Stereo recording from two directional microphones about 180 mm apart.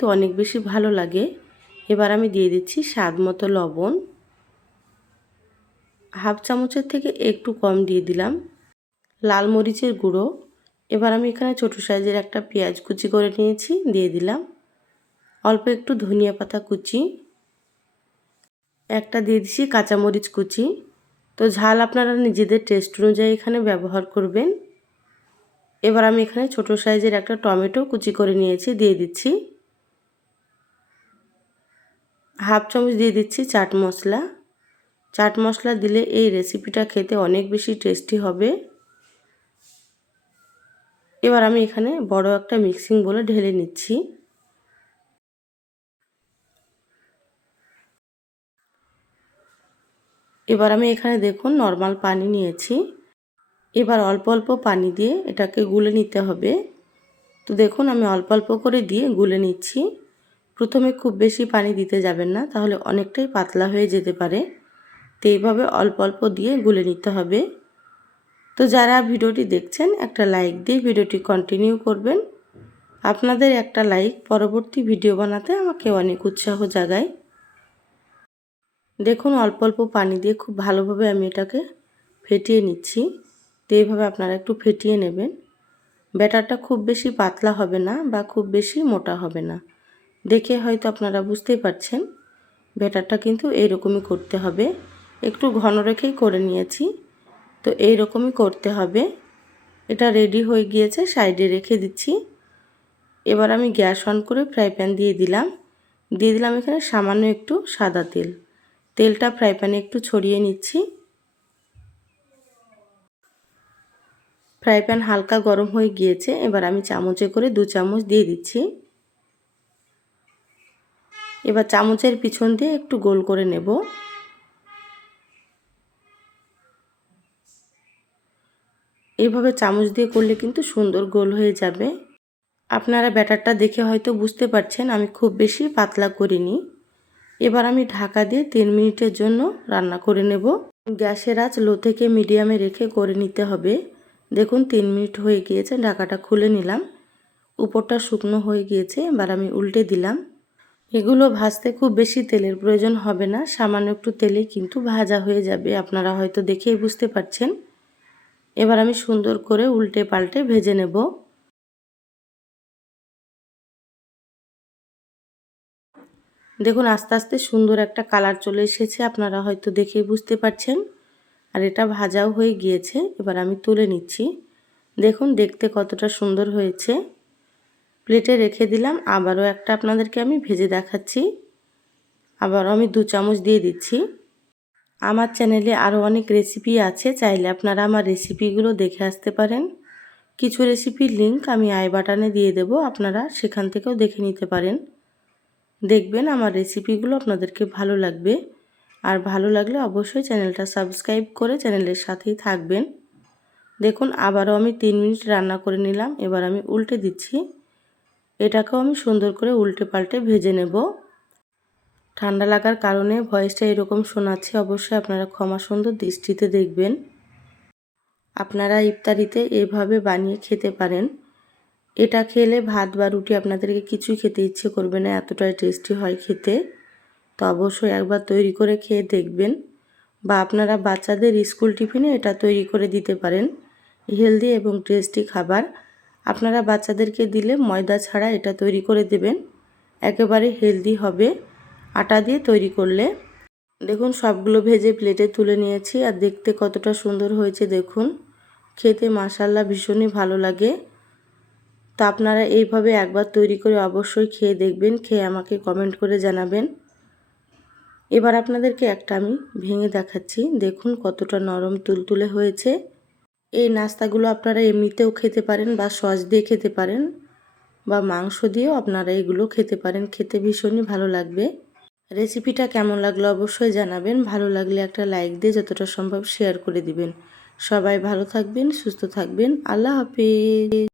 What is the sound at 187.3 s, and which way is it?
Speech, 10° left (ahead or behind).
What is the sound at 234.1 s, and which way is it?
Speech, 15° left (ahead or behind).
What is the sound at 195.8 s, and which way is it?
Speech, 15° left (ahead or behind).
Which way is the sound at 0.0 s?
10° left (ahead or behind).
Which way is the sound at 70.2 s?
15° left (ahead or behind).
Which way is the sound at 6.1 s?
10° left (ahead or behind).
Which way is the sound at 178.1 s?
15° left (ahead or behind).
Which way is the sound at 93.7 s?
10° left (ahead or behind).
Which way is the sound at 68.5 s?
15° left (ahead or behind).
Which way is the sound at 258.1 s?
15° left (ahead or behind).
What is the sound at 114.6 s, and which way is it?
A woman's voice, 15° left (ahead or behind).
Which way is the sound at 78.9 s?
15° left (ahead or behind).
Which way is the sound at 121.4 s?
15° left (ahead or behind).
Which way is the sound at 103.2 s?
15° left (ahead or behind).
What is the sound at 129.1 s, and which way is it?
A woman's voice, 15° left (ahead or behind).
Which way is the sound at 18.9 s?
15° left (ahead or behind).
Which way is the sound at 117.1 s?
15° left (ahead or behind).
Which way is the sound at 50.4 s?
15° left (ahead or behind).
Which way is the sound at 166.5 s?
15° left (ahead or behind).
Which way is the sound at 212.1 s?
15° left (ahead or behind).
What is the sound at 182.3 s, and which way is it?
A woman's voice, 15° left (ahead or behind).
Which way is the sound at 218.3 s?
15° left (ahead or behind).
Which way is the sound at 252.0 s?
15° left (ahead or behind).